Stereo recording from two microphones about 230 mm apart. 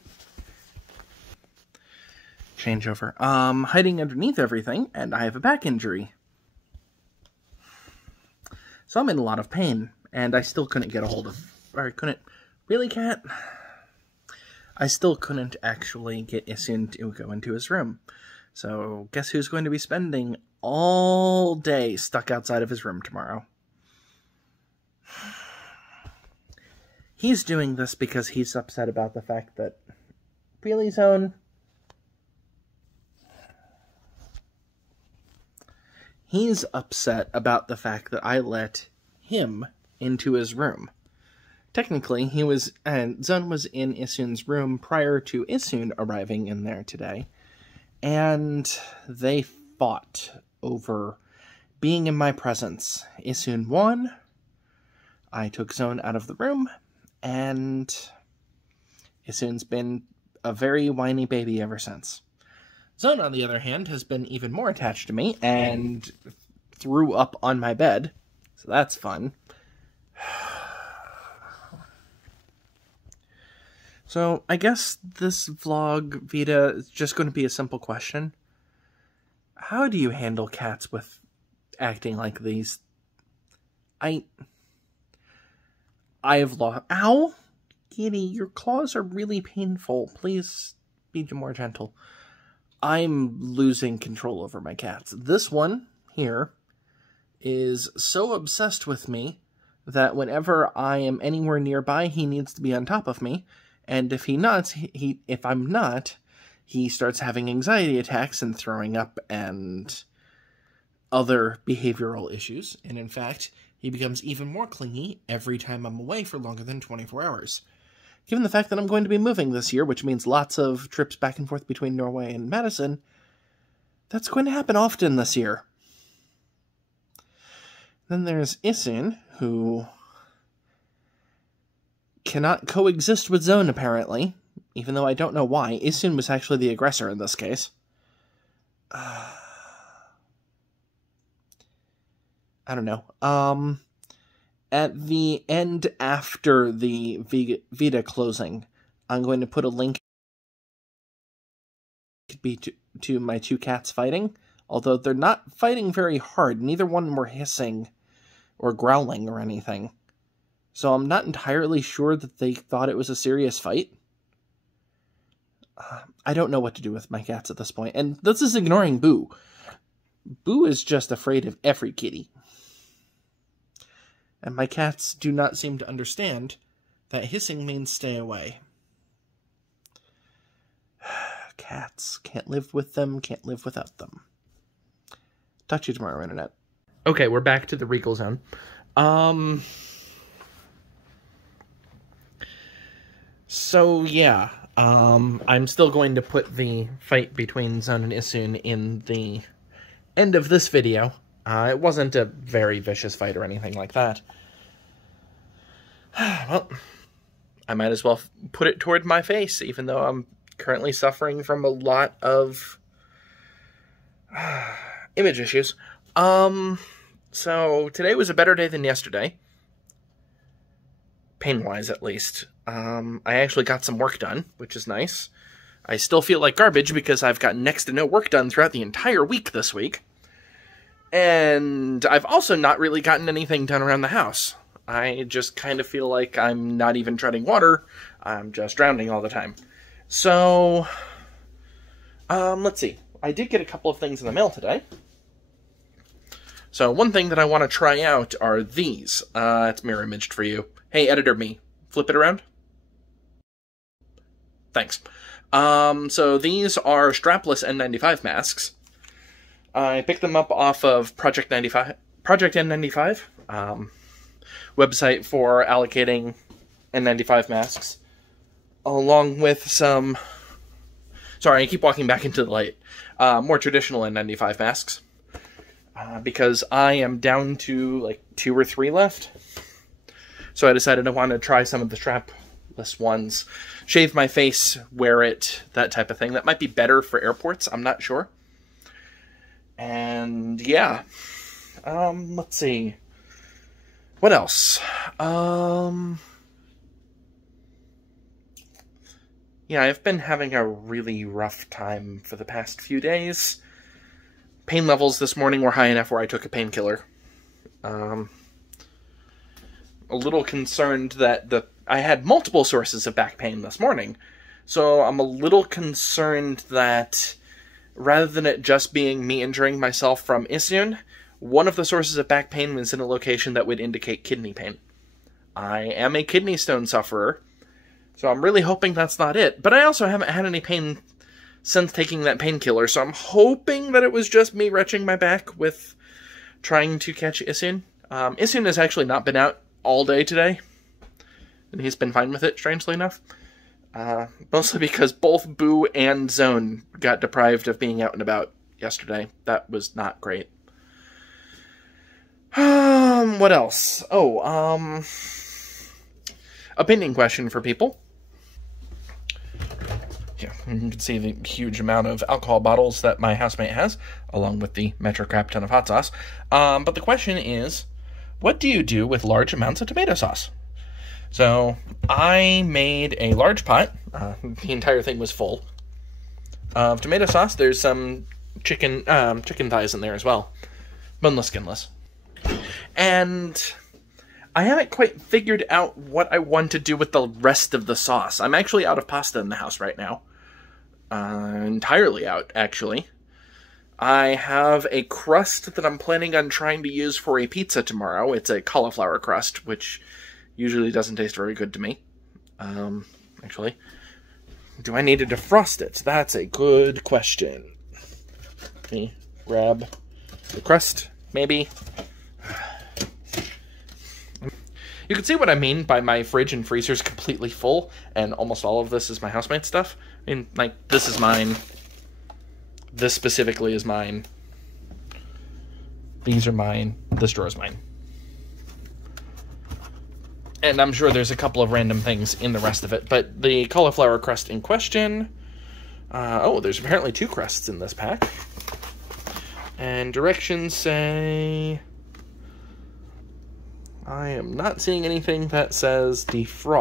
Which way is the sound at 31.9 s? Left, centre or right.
Centre.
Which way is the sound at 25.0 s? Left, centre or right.
Centre.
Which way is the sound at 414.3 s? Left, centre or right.
Centre.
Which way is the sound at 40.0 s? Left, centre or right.
Centre.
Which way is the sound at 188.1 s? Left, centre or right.
Centre.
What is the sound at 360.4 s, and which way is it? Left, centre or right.
Speech, centre.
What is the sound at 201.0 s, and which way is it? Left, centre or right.
Speech, centre.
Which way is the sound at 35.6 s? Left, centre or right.
Centre.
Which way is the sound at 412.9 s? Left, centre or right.
Right.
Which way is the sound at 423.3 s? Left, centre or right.
Centre.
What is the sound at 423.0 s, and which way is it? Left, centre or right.
Speech, centre.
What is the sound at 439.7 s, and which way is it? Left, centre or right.
Speech, centre.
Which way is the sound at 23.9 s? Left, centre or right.
Centre.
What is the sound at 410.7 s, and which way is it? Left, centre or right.
Speech, centre.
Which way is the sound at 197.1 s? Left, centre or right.
Centre.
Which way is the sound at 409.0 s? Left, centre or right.
Right.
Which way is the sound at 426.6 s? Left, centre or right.
Centre.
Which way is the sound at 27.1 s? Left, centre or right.
Centre.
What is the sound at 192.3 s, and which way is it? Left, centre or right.
Sigh, right.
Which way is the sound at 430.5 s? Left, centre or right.
Centre.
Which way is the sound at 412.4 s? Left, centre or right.
Centre.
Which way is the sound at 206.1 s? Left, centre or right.
Centre.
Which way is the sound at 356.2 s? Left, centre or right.
Centre.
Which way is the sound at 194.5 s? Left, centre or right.
Right.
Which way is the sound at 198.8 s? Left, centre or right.
Left.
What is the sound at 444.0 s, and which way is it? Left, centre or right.
Speech, centre.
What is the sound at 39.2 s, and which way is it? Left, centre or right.
Speech, right.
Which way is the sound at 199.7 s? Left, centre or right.
Left.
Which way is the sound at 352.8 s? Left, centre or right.
Centre.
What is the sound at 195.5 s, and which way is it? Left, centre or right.
Speech, right.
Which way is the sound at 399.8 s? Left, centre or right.
Centre.